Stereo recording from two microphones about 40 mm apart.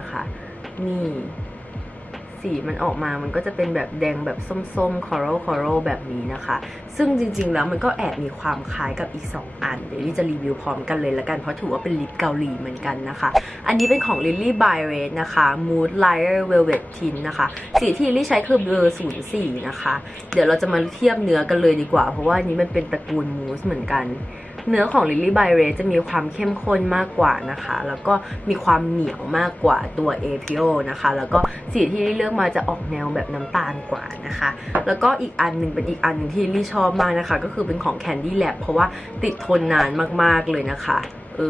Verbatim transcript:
ค่ะนี่สีมันออกมามันก็จะเป็นแบบแดงแบบส้มๆ coral coral แบบนี้นะคะซึ่งจริงๆแล้วมันก็แอบมีความคล้ายกับอีกสองอันเดี๋ยวจะรีวิวพร้อมกันเลยละกันเพราะถือว่าเป็นลิปเกาหลีเหมือนกันนะคะอันนี้เป็นของ Lily by Red นะคะ Mood Layer Velvet Tint นะคะสีที่ลิลลี่ใช้คือเบอร์ศูนย์สี่นะคะเดี๋ยวเราจะมาเทียบเนื้อกันเลยดีกว่าเพราะว่านี้มันเป็นตระกูลมูสเหมือนกันเนื้อของ Lily by Red จะมีความเข้มข้นมากกว่านะคะแล้วก็มีความเหนียวมากกว่าตัว เอ พี โอ นะคะแล้วก็สีที่ลิลลี่เลือกมาจะออกแนวแบบน้ำตาลกว่านะคะแล้วก็อีกอันหนึ่งเป็นอีกอันหนึ่งที่ลิลลี่ชอบมากนะคะก็คือเป็นของ Candy Lab เพราะว่าติดทนนานมากๆเลยนะคะเอ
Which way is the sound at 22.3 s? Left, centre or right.
Centre.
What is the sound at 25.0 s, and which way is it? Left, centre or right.
Speech, centre.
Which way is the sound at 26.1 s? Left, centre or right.
Centre.